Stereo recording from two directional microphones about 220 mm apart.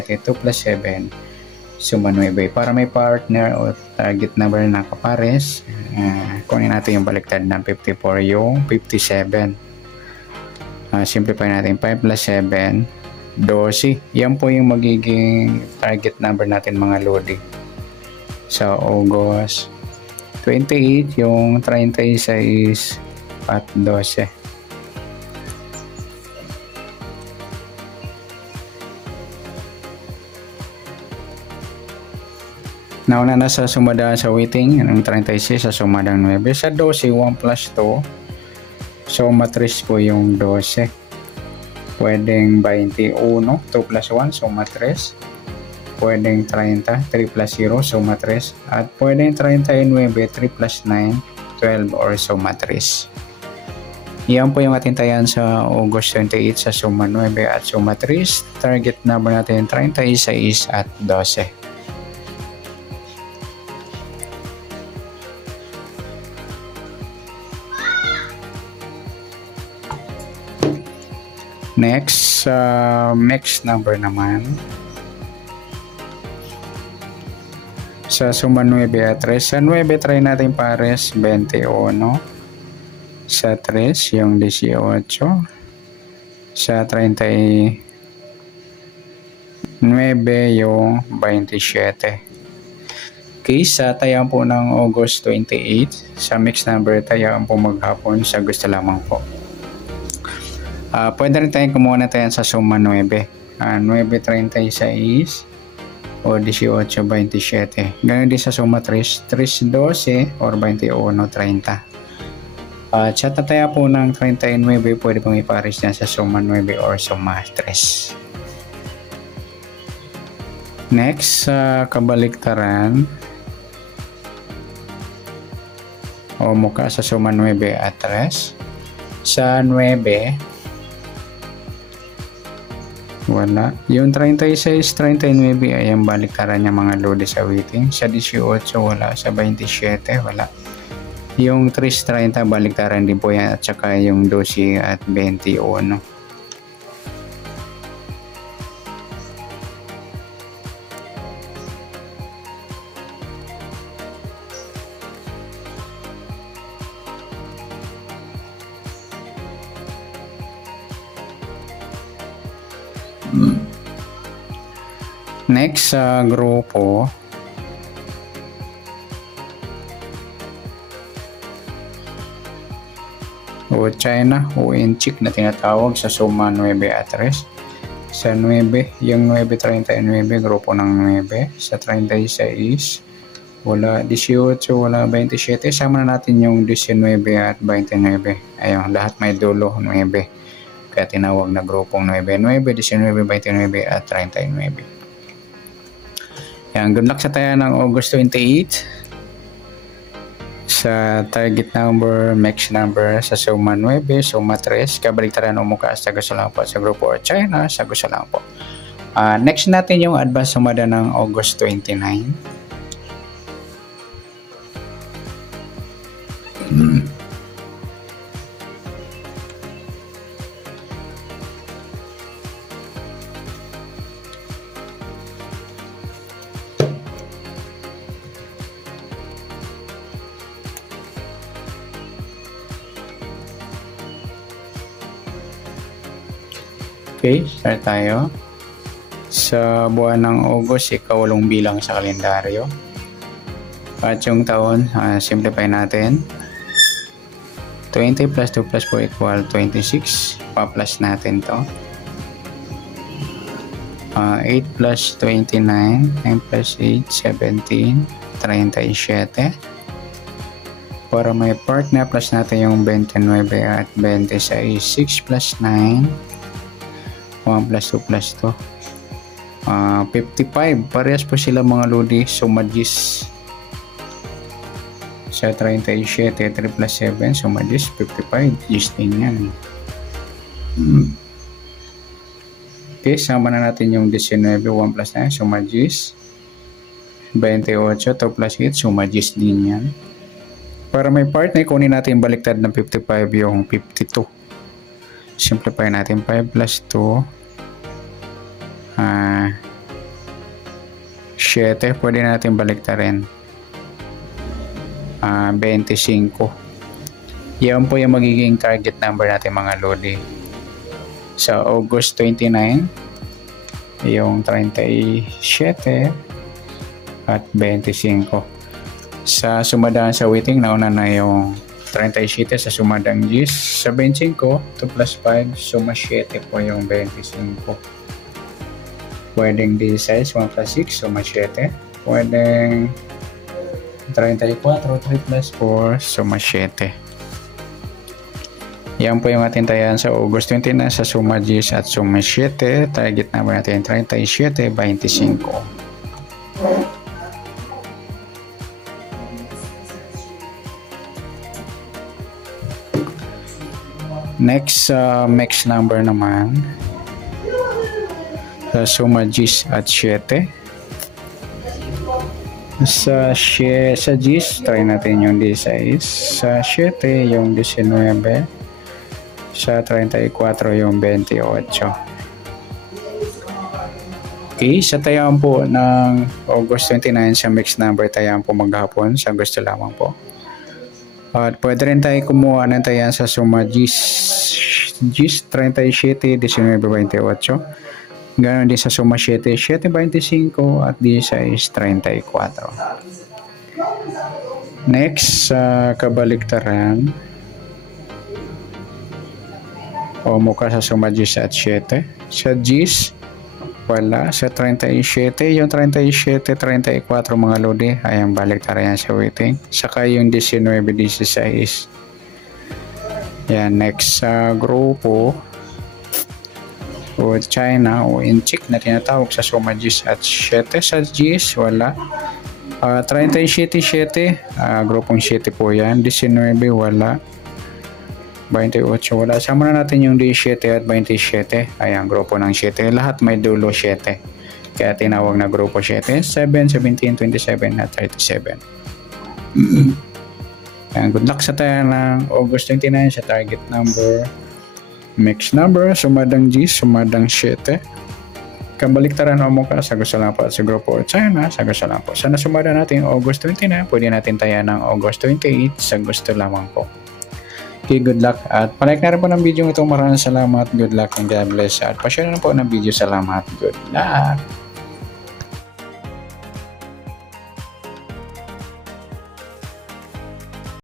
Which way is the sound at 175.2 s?
15° left (ahead or behind).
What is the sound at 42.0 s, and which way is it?
Speech, 60° left (ahead or behind).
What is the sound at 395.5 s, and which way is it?
Speech, 55° left (ahead or behind).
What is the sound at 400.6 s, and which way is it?
Speech, 55° left (ahead or behind).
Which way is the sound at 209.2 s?
Centre (ahead or behind).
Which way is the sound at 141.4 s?
50° left (ahead or behind).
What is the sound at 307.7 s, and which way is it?
Speech, 60° left (ahead or behind).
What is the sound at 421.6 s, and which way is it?
Speech, 55° left (ahead or behind).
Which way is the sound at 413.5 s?
55° left (ahead or behind).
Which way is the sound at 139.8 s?
50° left (ahead or behind).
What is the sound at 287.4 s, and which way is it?
Speech, 40° left (ahead or behind).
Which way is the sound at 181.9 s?
45° left (ahead or behind).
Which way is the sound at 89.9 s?
60° left (ahead or behind).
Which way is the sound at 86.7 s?
60° left (ahead or behind).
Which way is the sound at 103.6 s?
60° left (ahead or behind).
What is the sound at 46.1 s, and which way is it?
Speech, 60° left (ahead or behind).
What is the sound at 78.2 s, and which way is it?
Speech, 55° left (ahead or behind).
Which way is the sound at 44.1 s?
50° left (ahead or behind).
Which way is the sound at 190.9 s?
40° left (ahead or behind).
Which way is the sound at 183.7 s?
45° left (ahead or behind).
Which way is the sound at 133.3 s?
50° left (ahead or behind).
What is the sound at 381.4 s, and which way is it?
Speech, 55° left (ahead or behind).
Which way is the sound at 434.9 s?
60° left (ahead or behind).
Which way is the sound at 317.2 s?
60° left (ahead or behind).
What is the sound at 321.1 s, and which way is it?
Speech, 50° left (ahead or behind).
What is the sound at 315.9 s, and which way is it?
Speech, 60° left (ahead or behind).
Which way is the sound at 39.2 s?
55° left (ahead or behind).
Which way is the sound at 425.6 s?
60° left (ahead or behind).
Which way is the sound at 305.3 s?
60° left (ahead or behind).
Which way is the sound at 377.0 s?
55° left (ahead or behind).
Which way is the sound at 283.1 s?
50° left (ahead or behind).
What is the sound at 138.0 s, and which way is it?
Speech, 50° left (ahead or behind).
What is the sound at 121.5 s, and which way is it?
Speech, 55° left (ahead or behind).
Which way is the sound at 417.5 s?
60° left (ahead or behind).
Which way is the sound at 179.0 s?
45° left (ahead or behind).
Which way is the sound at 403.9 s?
60° left (ahead or behind).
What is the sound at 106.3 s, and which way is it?
Speech, 55° left (ahead or behind).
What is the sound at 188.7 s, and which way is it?
Speech, 40° left (ahead or behind).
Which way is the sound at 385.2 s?
55° left (ahead or behind).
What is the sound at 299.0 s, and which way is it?
Music, 60° left (ahead or behind).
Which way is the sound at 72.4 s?
60° left (ahead or behind).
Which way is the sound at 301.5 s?
60° left (ahead or behind).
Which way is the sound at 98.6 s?
65° left (ahead or behind).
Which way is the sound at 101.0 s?
40° left (ahead or behind).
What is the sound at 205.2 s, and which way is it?
Speech, 55° left (ahead or behind).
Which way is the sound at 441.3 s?
55° left (ahead or behind).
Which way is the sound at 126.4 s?
50° left (ahead or behind).